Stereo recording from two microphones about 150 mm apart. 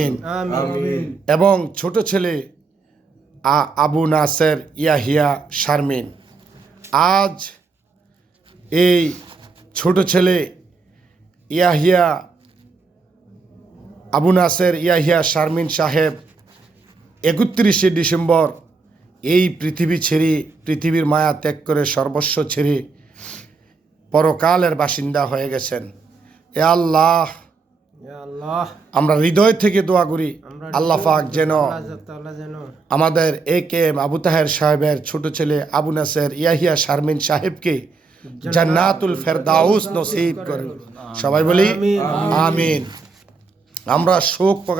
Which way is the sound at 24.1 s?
5° left (ahead or behind).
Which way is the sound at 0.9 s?
10° left (ahead or behind).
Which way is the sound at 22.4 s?
10° left (ahead or behind).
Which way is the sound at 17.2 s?
5° left (ahead or behind).